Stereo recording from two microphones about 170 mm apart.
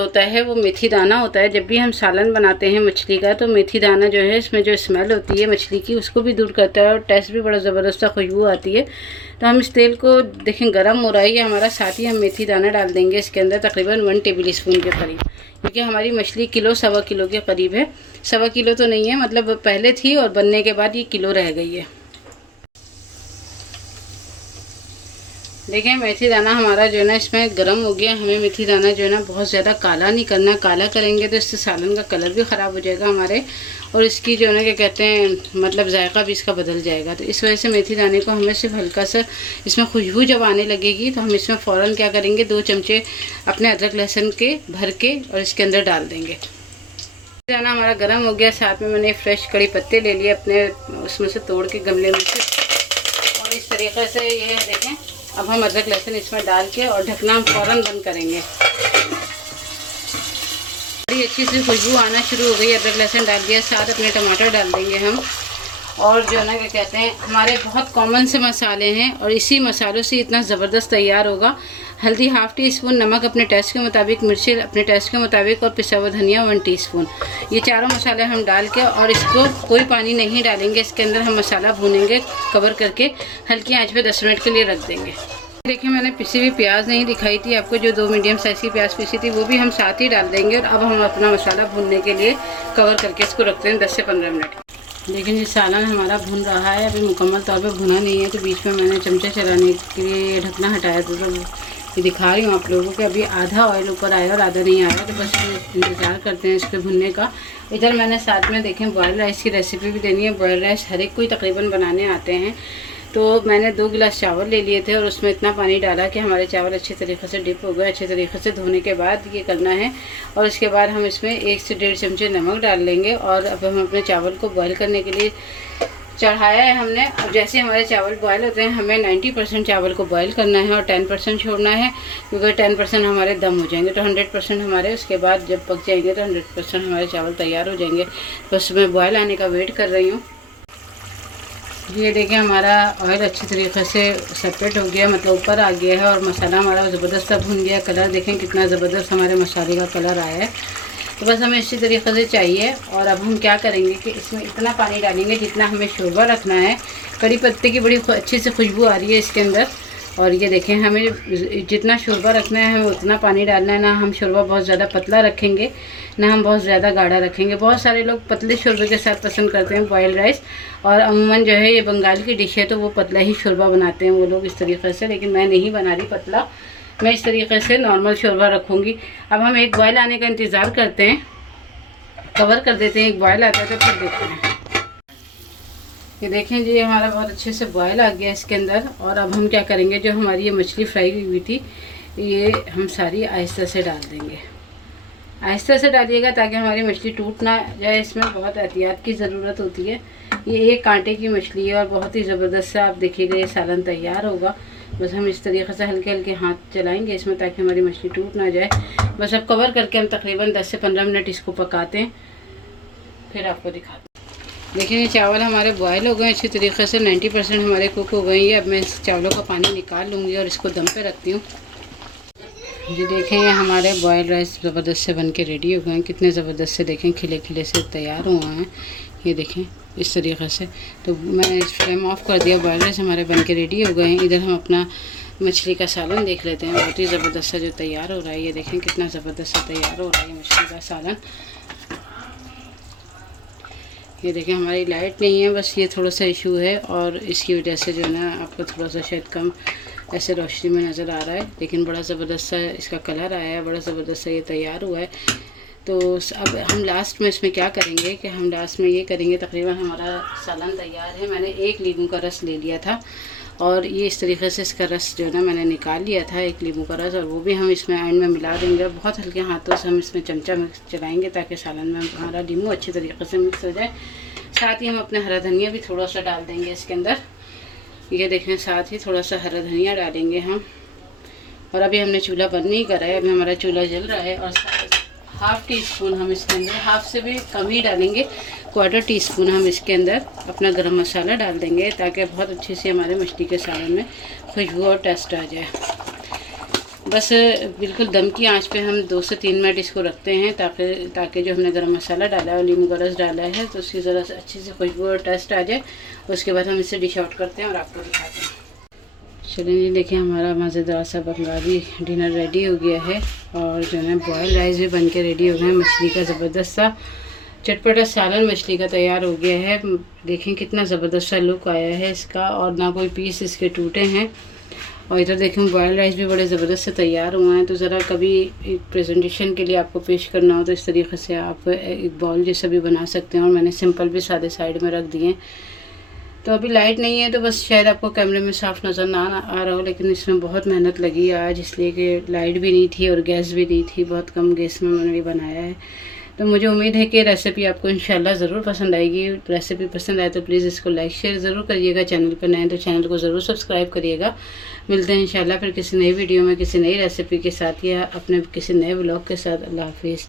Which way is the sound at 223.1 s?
65° left (ahead or behind).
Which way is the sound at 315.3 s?
65° left (ahead or behind).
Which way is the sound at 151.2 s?
70° left (ahead or behind).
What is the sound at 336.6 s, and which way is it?
Speech, 60° left (ahead or behind).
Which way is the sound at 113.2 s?
75° left (ahead or behind).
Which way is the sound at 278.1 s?
65° left (ahead or behind).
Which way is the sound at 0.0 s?
65° left (ahead or behind).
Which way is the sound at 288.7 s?
55° left (ahead or behind).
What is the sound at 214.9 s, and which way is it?
Speech, 60° left (ahead or behind).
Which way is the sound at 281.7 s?
60° left (ahead or behind).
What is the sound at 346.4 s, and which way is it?
Speech, 65° left (ahead or behind).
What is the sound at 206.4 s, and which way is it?
Speech, 85° left.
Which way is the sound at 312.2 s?
65° left (ahead or behind).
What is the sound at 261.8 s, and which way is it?
Speech, 65° left (ahead or behind).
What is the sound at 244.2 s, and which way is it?
Speech, 45° left (ahead or behind).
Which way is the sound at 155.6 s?
65° left (ahead or behind).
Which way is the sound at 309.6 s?
75° left (ahead or behind).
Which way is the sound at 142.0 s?
65° left (ahead or behind).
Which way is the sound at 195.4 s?
85° left.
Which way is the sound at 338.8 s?
30° left (ahead or behind).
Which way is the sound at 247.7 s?
55° left (ahead or behind).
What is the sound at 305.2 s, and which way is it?
Speech, 65° left (ahead or behind).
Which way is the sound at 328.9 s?
40° left (ahead or behind).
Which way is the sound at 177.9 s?
90° left.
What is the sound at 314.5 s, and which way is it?
Speech, 60° left (ahead or behind).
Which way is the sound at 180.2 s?
80° left.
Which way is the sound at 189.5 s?
90° left.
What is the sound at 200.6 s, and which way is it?
A woman's voice, 80° left.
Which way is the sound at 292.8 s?
60° left (ahead or behind).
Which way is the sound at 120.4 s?
70° left (ahead or behind).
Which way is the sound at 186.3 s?
70° left (ahead or behind).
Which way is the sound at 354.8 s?
65° left (ahead or behind).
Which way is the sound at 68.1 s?
60° left (ahead or behind).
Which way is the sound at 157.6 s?
70° left (ahead or behind).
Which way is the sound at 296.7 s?
65° left (ahead or behind).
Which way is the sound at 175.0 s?
65° left (ahead or behind).